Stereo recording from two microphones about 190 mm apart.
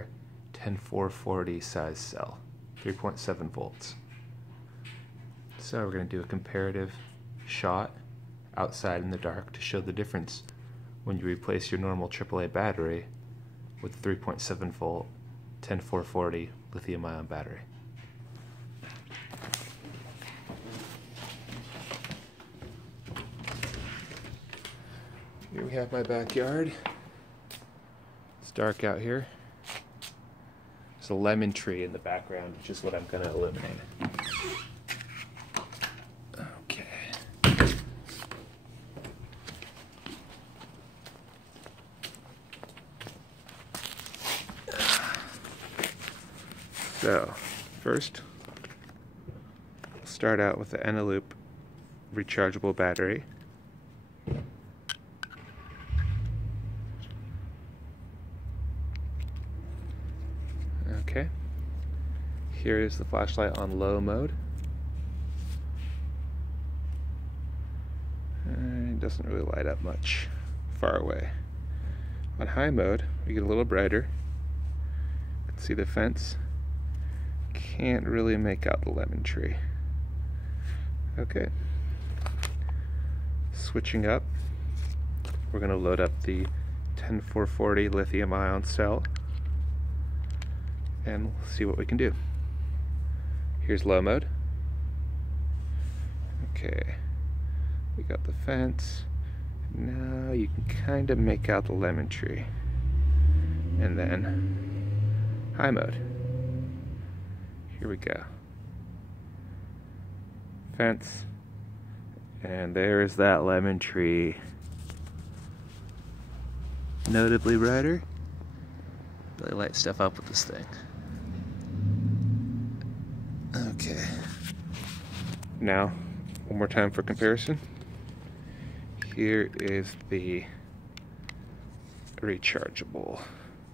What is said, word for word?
ten four forty size cell, three point seven volts. So we're going to do a comparative shot outside in the dark to show the difference when you replace your normal triple A battery with three point seven volt ten four forty lithium ion battery. Here we have my backyard. It's dark out here. There's a lemon tree in the background, which is what I'm going to eliminate. Okay. So, first, we'll start out with the Eneloop rechargeable battery. Okay, here is the flashlight on low mode. And it doesn't really light up much far away. On high mode, we get a little brighter. You can see the fence. Can't really make out the lemon tree. Okay, switching up, we're going to load up the ten four forty lithium ion cell and we'll see what we can do. Here's low mode. Okay, we got the fence. Now you can kind of make out the lemon tree. And then high mode. Here we go. Fence. And there's that lemon tree. Notably brighter. Really light stuff up with this thing. Okay. Now, one more time for comparison. Here is the rechargeable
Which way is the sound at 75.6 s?
5° left (ahead or behind).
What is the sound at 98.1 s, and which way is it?
Speech, centre (ahead or behind).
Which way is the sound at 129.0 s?
5° left (ahead or behind).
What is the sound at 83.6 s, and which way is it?
Speech, 5° left (ahead or behind).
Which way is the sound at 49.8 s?
Centre (ahead or behind).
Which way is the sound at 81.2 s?
5° left (ahead or behind).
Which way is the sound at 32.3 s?
30° left (ahead or behind).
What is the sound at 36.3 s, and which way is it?
Whispering, 5° left (ahead or behind).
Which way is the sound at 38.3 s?
15° right (ahead or behind).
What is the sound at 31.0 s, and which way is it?
Speech, centre (ahead or behind).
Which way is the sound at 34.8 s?
50° left (ahead or behind).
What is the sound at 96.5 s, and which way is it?
Speech, centre (ahead or behind).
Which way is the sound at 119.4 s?
10° left (ahead or behind).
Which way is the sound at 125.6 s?
10° left (ahead or behind).